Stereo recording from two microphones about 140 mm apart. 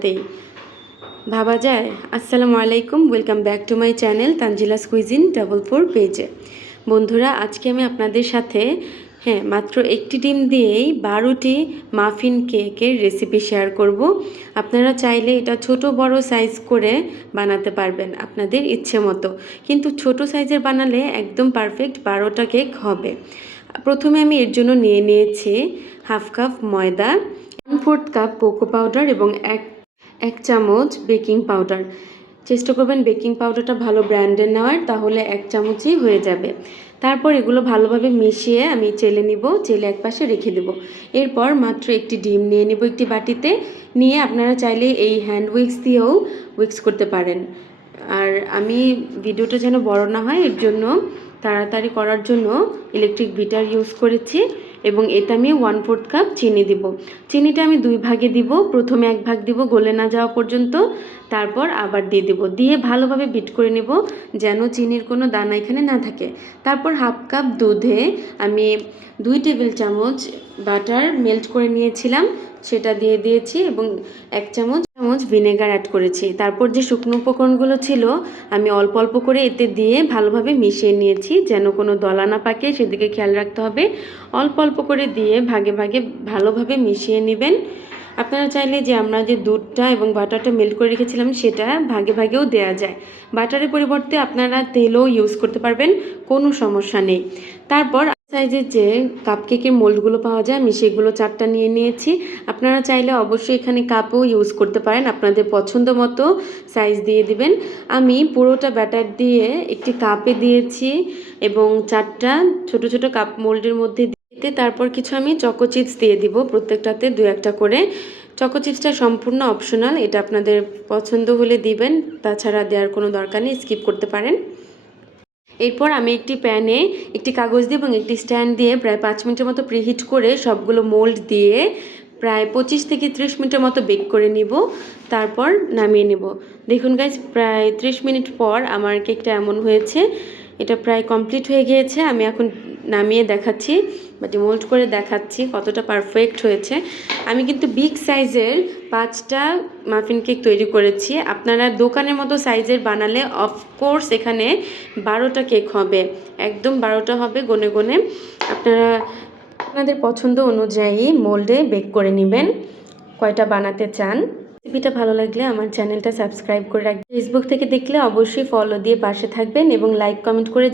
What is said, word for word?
भाबा जाए। अस्सलामु आलाइकुम, welcome back to my channel तानजिलास कुइजिन double four पेजे। बंधुरा आज के मैं आपनादेर साथे हाँ मात्र एकटी डिम दिएई बारोटी माफिन केकेर रेसिपि शेयर करब। आपनारा चाइले एटा छोटो बड़ो साइज करे बानाते पारबेन आपनादेर इচ্ছে मतो, किन्तु छोटो साइजेर बानाले एकदम पारफेक्ट बारोटा केक होबे। प्रथमे आमि एर जोन्नो निये नियेछि half cup मयदा, one fourth cup cocoa powder एबं एक एक चामच बेकिंग पाउडार। चेष्टा करबेन बेकिंग पाउडारटा भालो ब्र्যান্ডের নেওয়ার, তাহলে এক চামচই হয়ে যাবে। তারপর এগুলো ভালোভাবে মিশিয়ে আমি চেলে নিব, চেলে একপাশে রেখে দেব। এরপর মাত্র একটি ডিম নিয়ে নেব একটি বাটিতে, নিয়ে আপনারা চাইলে এই হ্যান্ড উইক্স দিয়েও উইক্স করতে পারেন। আর আমি ভিডিওটা যেন বড় না হয় এর জন্য তাড়াতাড়ি করার জন্য ইলেকট্রিক বিটার ইউজ করেছি এবং এটা আমি ওয়ান ফোর্থ কাপ চিনি দিব। চিনিটা আমি দুই ভাগে দিব, প্রথমে এক ভাগ দিব গলে না যাওয়া পর্যন্ত, তারপর আবার দিয়ে দেব, দিয়ে ভালোভাবে বিট করে নেব যেন চিনির কোনো দানা এখানে না থাকে। তারপর হাফ কাপ দুধে আমি দুই টেবিল চামচ বাটার মেল্ট করে নিয়েছিলাম, সেটা দিয়ে দিয়েছি এবং এক চামচ চামচ ভিনেগার অ্যাড করেছি। তারপর যে শুকনো উপকরণগুলো ছিল আমি অল্প অল্প করে এতে দিয়ে ভালোভাবে মিশিয়ে নিয়েছি যেন কোনো দলা না পাকে, সেদিকে খেয়াল রাখতে হবে। অল্প অল্প করে দিয়ে ভাগে ভাগে ভালোভাবে মিশিয়ে নেবেন। আপনারা চাইলে যে আমরা যে দুধটা এবং বাটারটা মেল্ট করে রেখেছিলাম সেটা ভাগে ভাগেও দেয়া যায়, বাটারের পরিবর্তে আপনারা তেলও ইউজ করতে পারবেন, কোনো সমস্যা নেই। তারপর সাইজের যে কাপকেকের মোল্ডগুলো পাওয়া যায় আমি সেগুলো চারটা নিয়ে নিয়েছি। আপনারা চাইলে অবশ্যই এখানে কাপও ইউজ করতে পারেন, আপনাদের পছন্দ মতো সাইজ দিয়ে দিবেন। আমি পুরোটা ব্যাটার দিয়ে একটি কাপে দিয়েছি এবং চারটা ছোট ছোট কাপ মোল্ডের মধ্যে দিতে, তারপর কিছু আমি চকো চিপস দিয়ে দিব, প্রত্যেকটাতে দু একটা করে। চকো চিপসটা সম্পূর্ণ অপশনাল, এটা আপনাদের পছন্দ হলে দিবেন, তাছাড়া দেওয়ার কোনো দরকার নেই, স্কিপ করতে পারেন। এরপর আমি একটি প্যানে একটি কাগজ দিয়ে এবং একটি স্ট্যান্ড দিয়ে প্রায় পাঁচ মিনিটের মতো প্রিহিট করে সবগুলো মোল্ড দিয়ে প্রায় পঁচিশ থেকে ত্রিশ মিনিটের মতো বেক করে নিব, তারপর নামিয়ে নেব। দেখুন গাইজ, প্রায় ত্রিশ মিনিট পর আমার কেকটা এমন হয়েছে, এটা প্রায় কমপ্লিট হয়ে গিয়েছে। আমি এখন নামিয়ে দেখাচ্ছি বা ডিমোল্ড করে দেখাচ্ছি কতটা পারফেক্ট হয়েছে। আমি কিন্তু বিগ সাইজের পাঁচটা মাফিন কেক তৈরি করেছি, আপনারা দোকানের মতো সাইজের বানালে অফকোর্স এখানে বারোটা কেক হবে, একদম বারোটা হবে গনে গনে। আপনারা আপনাদের পছন্দ অনুযায়ী মোল্ডে বেক করে নেবেন কয়টা বানাতে চান। রেসিপিটা ভালো লাগলে আমার চ্যানেলটা সাবস্ক্রাইব করে রাখবেন। ফেসবুক থেকে দেখলে অবশ্যই ফলো দিয়ে পাশে থাকবেন এবং লাইক কমেন্ট করে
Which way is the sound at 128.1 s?
20° right (ahead or behind).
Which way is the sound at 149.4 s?
15° right (ahead or behind).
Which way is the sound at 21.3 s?
15° right (ahead or behind).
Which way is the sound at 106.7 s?
20° right (ahead or behind).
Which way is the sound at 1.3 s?
20° right (ahead or behind).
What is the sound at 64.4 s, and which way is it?
A woman's voice, 20° right (ahead or behind).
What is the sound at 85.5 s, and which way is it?
A woman's voice, 10° right (ahead or behind).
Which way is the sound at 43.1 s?
20° right (ahead or behind).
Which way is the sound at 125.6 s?
15° right (ahead or behind).